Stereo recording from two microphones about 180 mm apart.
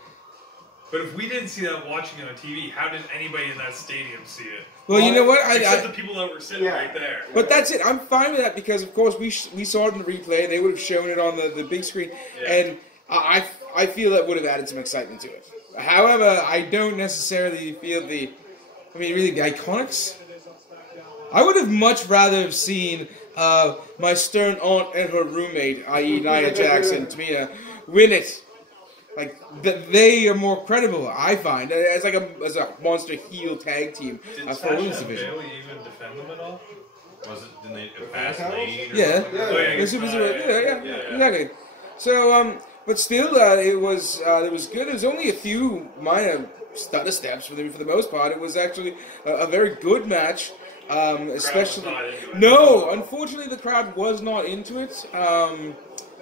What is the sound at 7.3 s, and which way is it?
Speech, 45° left (ahead or behind).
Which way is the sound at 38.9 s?
45° left (ahead or behind).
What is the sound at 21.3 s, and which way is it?
A man's voice, 45° left (ahead or behind).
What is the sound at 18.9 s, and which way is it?
A man's voice, 45° left (ahead or behind).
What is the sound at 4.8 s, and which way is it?
Speech, 45° left (ahead or behind).